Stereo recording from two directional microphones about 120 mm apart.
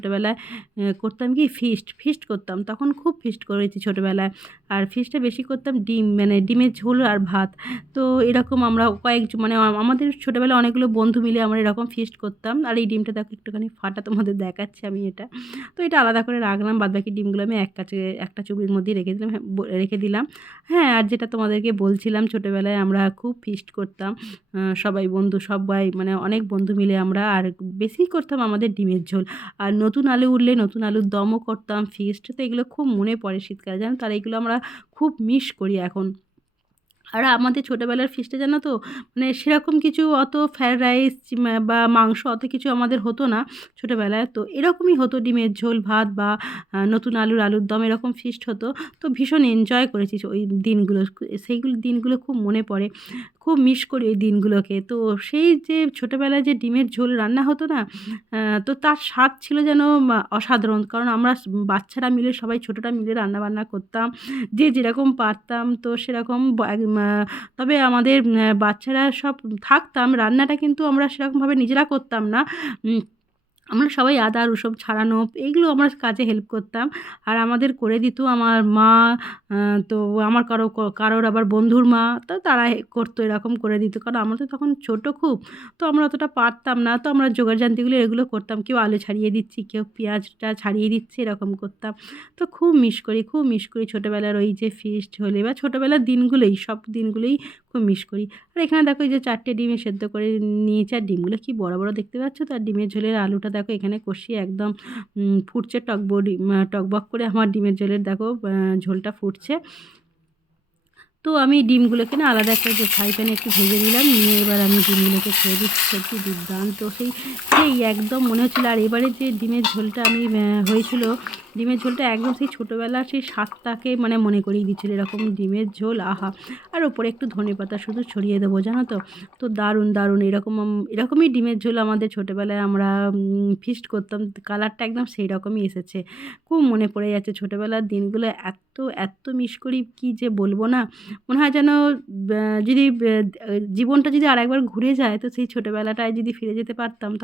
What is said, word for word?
ছোটোবেলায় করতাম কি ফিস্ট ফিস্ট করতাম, তখন খুব ফিস্ট করেছি ছোটোবেলায়। আর ফিস্টটা বেশি করতাম ডিম মানে ডিমের ঝোল আর ভাত। তো এরকম আমরা কয়েক মানে আমাদের ছোটোবেলায় অনেকগুলো বন্ধু মিলে আমরা এরকম ফিস্ট করতাম। আর এই ডিমটা দেখো একটুখানি ফাটা, তোমাদের দেখাচ্ছি আমি এটা। তো এটা আলাদা করে রাখলাম, বাদ বাকি ডিমগুলো আমি এক কাছে একটা চুবির মধ্যেই রেখে দিলাম রেখে দিলাম হ্যাঁ। আর যেটা তোমাদেরকে বলছিলাম, ছোটোবেলায় আমরা খুব ফিস্ট করতাম সবাই বন্ধু সবাই মানে অনেক বন্ধু মিলে আমরা, আর বেশি করতাম আমাদের ডিমের ঝোল। আর নতুন আলু উঠলে নতুন আলুর দমও করতাম ফিস্ট। তো এগুলো খুব মনে পড়ে শীতকালে, জানো তো। আর এইগুলো আমরা খুব মিস করি এখন। আর আমাদের ছোটোবেলার ফিস্টে জানো তো মানে সেরকম কিছু অত ফ্রায়েড রাইস বা মাংস অত কিছু আমাদের হতো না ছোটোবেলায়। তো এরকমই হতো ডিমের ঝোল ভাত বা নতুন আলুর আলুর দম এরকম ফিস্ট হতো। তো ভীষণ এনজয় করেছি ওই দিনগুলো, সেইগুলো দিনগুলো খুব মনে পড়ে, খুব মিস করি ওই দিনগুলোকে। তো সেই যে ছোটোবেলায় যে ডিমের ঝোল রান্না হতো না, তো তার স্বাদ ছিল যেন অসাধারণ। কারণ আমরা বাচ্চারা মিলে সবাই ছোটোটা মিলে রান্না বান্না করতাম, যে যেরকম পারতাম তো সেরকম। তবে আমাদের বাচ্চারা সব থাকতাম, রান্নাটা কিন্তু আমরা সেরকমভাবে নিজেরা করতাম না, আমরা সবাই আদা রসুন ছাড়ানো এইগুলো আমরা কাজে হেল্প করতাম। আর আমাদের করে দিত আমার মা, তো আমার কারো কারোর আবার বন্ধুর মা, তো তারা করতো এরকম করে দিত। কারণ আমরা তো তখন ছোটো খুব, তো আমরা অতটা পারতাম না। তো আমরা জোগাড়জান্তিগুলো এগুলো করতাম, কেউ আলু ছাড়িয়ে দিচ্ছি, কেউ পেঁয়াজটা ছাড়িয়ে দিচ্ছে, এরকম করতাম। তো খুব মিস করি খুব মিস করি ছোটোবেলার ওই যে ফিস্ট হলে বা ছোটোবেলার দিনগুলোই, সব দিনগুলোই খুব মিস করি। আর এখানে দেখো এই যে চারটে ডিমে সেদ্ধ করে নিয়েছি, আর ডিমগুলো কি বড় বড় দেখতে পাচ্ছ তো। আর ডিমের ঝোলের আলুটা দেখো এখানে কষিয়ে একদম ফুটছে, টকবক টকবক করে আমার ডিমের ঝোলের দেখো ঝোলটা ফুটছে। তো আমি ডিমগুলোকে না আলাদা একটা যে ফ্রাই প্যানে একটু ভেজে নিলাম, নিয়ে এবার আমি ডিমগুলোকে খেয়ে দিচ্ছি। সত্যি দুর্দান্ত, সেই সেই একদম মনে হচ্ছিলো। আর এবারে যে ডিমের ঝোলটা আমি হয়েছিল, ডিমের ঝোলটা একদম সেই ছোটোবেলার সেই স্বাদটাকে মানে মনে করিয়ে দিচ্ছিলো, এরকম ডিমের ঝোল আহা। আর ওপরে একটু ধনে পাতা শুধু ছড়িয়ে দেবো, জানো তো। তো দারুণ দারুণ এরকম এরকমই ডিমের ঝোল আমাদের ছোটোবেলায় আমরা ফিস্ট করতাম, কালারটা একদম সেই রকমই এসেছে। খুব মনে পড়ে যাচ্ছে ছোটোবেলার দিনগুলো, এত এত মিস করি কি যে বলবো না। মনে হয় যেন যদি জীবনটা যদি আরেকবার ঘুরে যায়, তো সেই ছোটোবেলাটায় যদি ফিরে যেতে পারতাম।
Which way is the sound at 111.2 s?
10° right (ahead or behind).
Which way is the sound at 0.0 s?
15° right (ahead or behind).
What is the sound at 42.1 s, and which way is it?
Speech, 5° right (ahead or behind).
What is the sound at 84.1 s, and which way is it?
Speech, 10° right (ahead or behind).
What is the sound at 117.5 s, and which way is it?
Speech, 15° right (ahead or behind).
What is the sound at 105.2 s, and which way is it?
Speech, 5° right (ahead or behind).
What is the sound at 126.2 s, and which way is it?
Speech, 15° right (ahead or behind).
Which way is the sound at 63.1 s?
15° right (ahead or behind).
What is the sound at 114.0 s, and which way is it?
Speech, 5° right (ahead or behind).